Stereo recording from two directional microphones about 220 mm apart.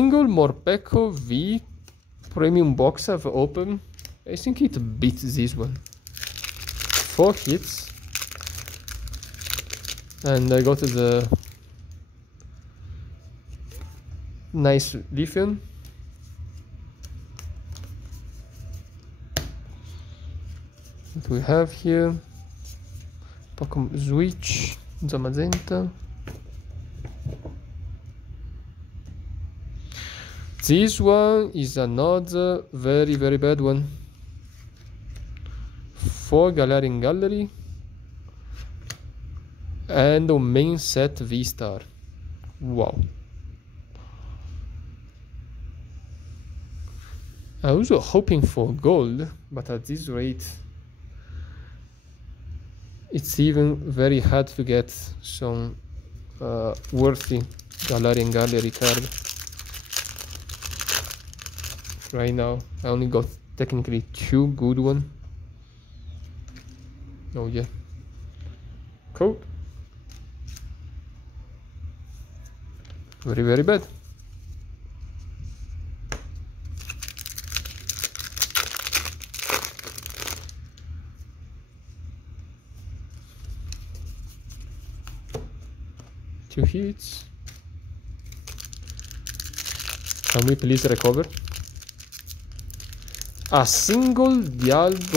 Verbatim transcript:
Single Morpeko V premium box I've opened. I think it beats this one. Four hits. And I got the nice Leafeon. What we have here? Pokemon Switch, the magenta. This one is another very very bad one. For Galarian Gallery and on main set V-Star. Wow. I was hoping for gold, but at this rate it's even very hard to get some uh, worthy Galarian Gallery card. Right now I only got technically two good ones. Oh yeah. Cool. Very very bad. Two hits. Can we please recover? A single Dialga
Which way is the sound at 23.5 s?
20° left (ahead or behind).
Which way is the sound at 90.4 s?
15° left (ahead or behind).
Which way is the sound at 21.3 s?
20° left (ahead or behind).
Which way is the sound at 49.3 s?
10° left (ahead or behind).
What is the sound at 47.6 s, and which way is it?
Speech, 30° left (ahead or behind).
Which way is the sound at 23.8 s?
25° left (ahead or behind).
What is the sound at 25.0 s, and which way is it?
Speech, 5° left (ahead or behind).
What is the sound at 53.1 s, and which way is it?
Speech, 15° left (ahead or behind).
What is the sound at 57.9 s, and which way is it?
Speech, 25° left (ahead or behind).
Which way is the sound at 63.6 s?
10° left (ahead or behind).